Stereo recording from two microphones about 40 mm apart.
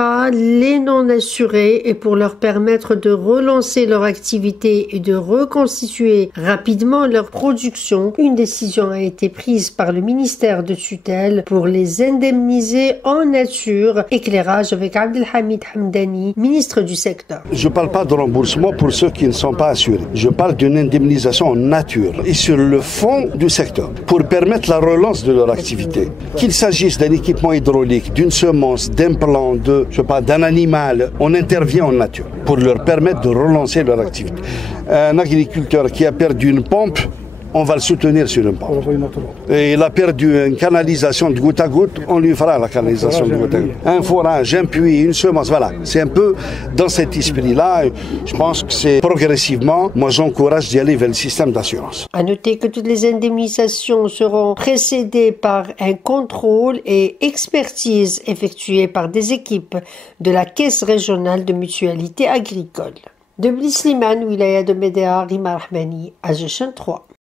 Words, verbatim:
les non-assurés et pour leur permettre de relancer leur activité et de reconstituer rapidement leur production, une décision a été prise par le ministère de tutelle pour les indemniser en nature. Éclairage avec Abdelhamid Hamdani, ministre du secteur. Je ne parle pas de remboursement pour ceux qui ne sont pas assurés. Je parle d'une indemnisation en nature et sur le fond du secteur pour permettre la relance de leur activité. Qu'il s'agisse d'un équipement hydraulique, d'une semence, d'un plan, de, je sais pas, d'un animal, on intervient en nature pour leur permettre de relancer leur activité. Un agriculteur qui a perdu une pompe, on va le soutenir sur une pompe. Et il a perdu une canalisation de goutte à goutte, on lui fera la canalisation de goutte à goutte. Un forage, un puits, une semence, voilà. C'est un peu dans cet esprit-là. Je pense que c'est progressivement, moi j'encourage d'y aller vers le système d'assurance. À noter que toutes les indemnisations seront précédées par un contrôle et expertise effectuée par des équipes de la Caisse régionale de mutualité agricole. De Blisliman, wilaya de Médéa, Rima Rahmani, A G trois.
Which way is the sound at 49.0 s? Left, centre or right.
Centre.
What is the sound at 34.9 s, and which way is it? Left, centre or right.
A man's voice, centre.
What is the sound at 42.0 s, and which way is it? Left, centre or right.
Speech, centre.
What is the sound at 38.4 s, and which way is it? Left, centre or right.
Speech, centre.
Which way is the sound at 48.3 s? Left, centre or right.
Centre.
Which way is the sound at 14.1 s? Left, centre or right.
Centre.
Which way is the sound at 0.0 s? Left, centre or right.
Centre.